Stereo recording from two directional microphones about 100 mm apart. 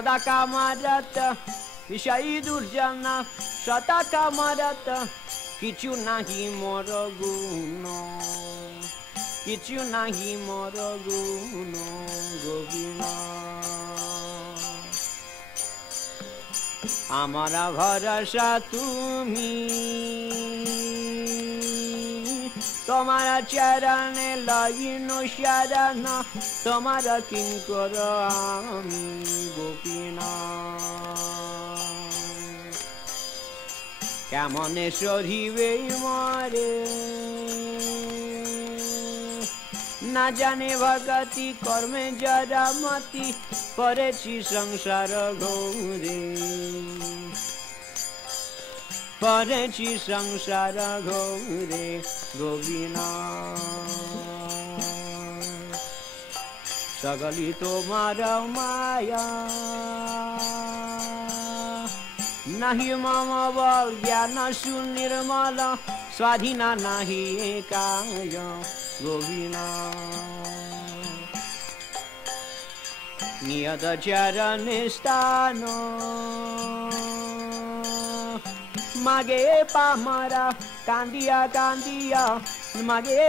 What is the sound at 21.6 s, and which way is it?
Music, 25° left (ahead or behind).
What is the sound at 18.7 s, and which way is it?
Music, 25° left (ahead or behind).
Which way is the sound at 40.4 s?
25° left (ahead or behind).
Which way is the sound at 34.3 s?
20° left (ahead or behind).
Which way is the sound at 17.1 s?
15° left (ahead or behind).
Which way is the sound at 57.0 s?
15° left (ahead or behind).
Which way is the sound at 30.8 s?
30° left (ahead or behind).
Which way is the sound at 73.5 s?
15° left (ahead or behind).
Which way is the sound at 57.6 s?
Centre (ahead or behind).